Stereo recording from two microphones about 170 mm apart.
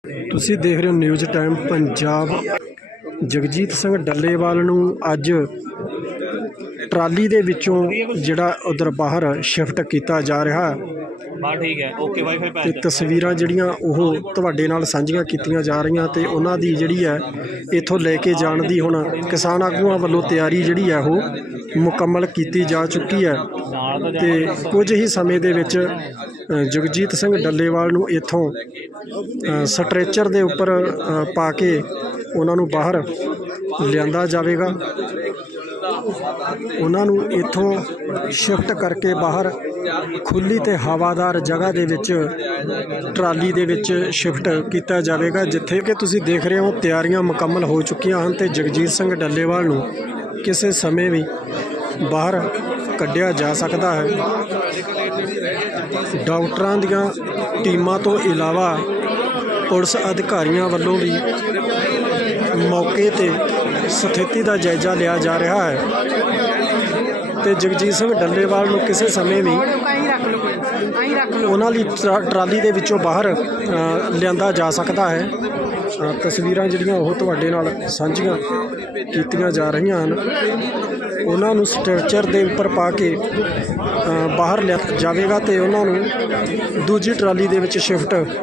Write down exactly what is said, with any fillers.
ਤੁਸੀਂ ਦੇਖ ਰਹੇ ਹੋ ਨਿਊਜ਼ ਟਾਈਮ ਪੰਜਾਬ। ਜਗਜੀਤ ਸਿੰਘ ਡੱਲੇਵਾਲ ਨੂੰ ਅੱਜ ਟਰਾਲੀ ਦੇ ਵਿੱਚੋਂ ਜਿਹੜਾ ਉਧਰ ਬਾਹਰ ਸ਼ਿਫਟ ਕੀਤਾ ਜਾ ਰਿਹਾ ਠੀਕ ਹੈ ਓਕੇ ਬਾਈ ਫਿਰ ਤੇ ਤਸਵੀਰਾਂ ਜਿਹੜੀਆਂ ਉਹ ਤੁਹਾਡੇ ਨਾਲ ਸਾਂਝੀਆਂ ਕੀਤੀਆਂ ਜਾ ਰਹੀਆਂ ਤੇ ਉਹਨਾਂ ਦੀ ਜਿਹੜੀ ਹੈ ਇੱਥੋਂ ਲੈ ਕੇ ਜਾਣ ਦੀ ਹੁਣ ਕਿਸਾਨ ਆਗੂਆਂ ਵੱਲੋਂ ਤਿਆਰੀ ਜਿਹੜੀ ਹੈ ਉਹ ਮੁਕੰਮਲ ਕੀਤੀ ਜਾ ਚੁੱਕੀ ਹੈ ਤੇ ਕੁਝ ਹੀ ਸਮੇਂ ਦੇ ਵਿੱਚ ਜਗਜੀਤ ਸਿੰਘ ਡੱਲੇਵਾਲ ਨੂੰ ਇੱਥੋਂ ਸਟਰੈਚਰ ਦੇ ਉੱਪਰ ਪਾ ਕੇ ਉਹਨਾਂ ਨੂੰ ਬਾਹਰ ਲਿਆਂਦਾ ਜਾਵੇਗਾ। ਉਹਨਾਂ ਨੂੰ ਇੱਥੋਂ ਸ਼ਿਫਟ ਕਰਕੇ ਬਾਹਰ ਖੁੱਲ੍ਹੀ ਅਤੇ ਹਵਾਦਾਰ ਜਗ੍ਹਾ ਦੇ ਵਿੱਚ ਟਰਾਲੀ ਦੇ ਵਿੱਚ ਸ਼ਿਫਟ ਕੀਤਾ ਜਾਵੇਗਾ, ਜਿੱਥੇ ਕਿ ਤੁਸੀਂ ਦੇਖ ਰਹੇ ਹੋ ਤਿਆਰੀਆਂ ਮੁਕੰਮਲ ਹੋ ਚੁੱਕੀਆਂ ਹਨ ਅਤੇ ਜਗਜੀਤ ਸਿੰਘ ਡੱਲੇਵਾਲ ਨੂੰ ਕਿਸੇ ਸਮੇਂ ਵੀ ਬਾਹਰ ਕੱਢਿਆ ਜਾ ਸਕਦਾ ਹੈ। ਡਾਕਟਰਾਂ ਦੀਆਂ ਟੀਮਾਂ ਤੋਂ ਇਲਾਵਾ ਪੁਲਿਸ ਅਧਿਕਾਰੀਆਂ ਵੱਲੋਂ ਵੀ ਮੌਕੇ 'ਤੇ ਸਥਿਤੀ ਦਾ ਜਾਇਜ਼ਾ ਲਿਆ ਜਾ ਰਿਹਾ ਹੈ ਅਤੇ ਜਗਜੀਤ ਸਿੰਘ ਡੱਲੇਵਾਲ ਨੂੰ ਕਿਸੇ ਸਮੇਂ ਵੀ ਉਹਨਾਂ ਲਈ ਟਰਾ ਟਰਾਲੀ ਦੇ ਵਿੱਚੋਂ ਬਾਹਰ ਲਿਆਂਦਾ ਜਾ ਸਕਦਾ ਹੈ। ਤਸਵੀਰਾਂ ਜਿਹੜੀਆਂ ਉਹ ਤੁਹਾਡੇ ਨਾਲ ਸਾਂਝੀਆਂ ਕੀਤੀਆਂ ਜਾ ਰਹੀਆਂ ਹਨ। ਉਹਨਾਂ ਨੂੰ ਸਟਰੈਚਰ ਦੇ ਉੱਪਰ ਪਾ ਕੇ ਬਾਹਰ ਲਿਆ ਜਾਵੇਗਾ ਅਤੇ ਉਹਨਾਂ ਨੂੰ ਦੂਜੀ ਟਰਾਲੀ ਦੇ ਵਿੱਚ ਸ਼ਿਫਟ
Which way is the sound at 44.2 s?
Centre (ahead or behind).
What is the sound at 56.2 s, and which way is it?
Speech, 5° left (ahead or behind).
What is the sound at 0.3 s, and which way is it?
A man's voice, 25° left (ahead or behind).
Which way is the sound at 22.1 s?
Centre (ahead or behind).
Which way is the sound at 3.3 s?
15° left (ahead or behind).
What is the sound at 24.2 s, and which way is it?
Speech, centre (ahead or behind).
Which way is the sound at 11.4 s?
55° right (ahead or behind).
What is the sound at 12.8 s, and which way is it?
Speech, centre (ahead or behind).